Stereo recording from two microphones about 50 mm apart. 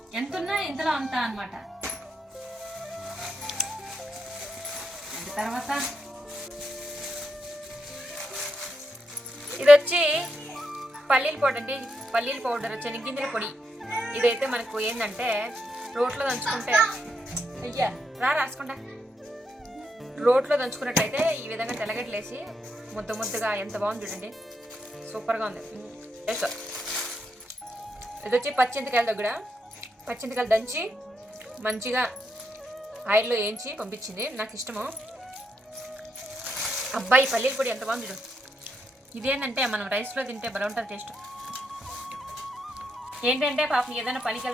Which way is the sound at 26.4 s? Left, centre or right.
Centre.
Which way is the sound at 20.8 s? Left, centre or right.
Right.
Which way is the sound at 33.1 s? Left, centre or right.
Right.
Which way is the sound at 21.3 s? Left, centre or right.
Right.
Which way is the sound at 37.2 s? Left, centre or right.
Centre.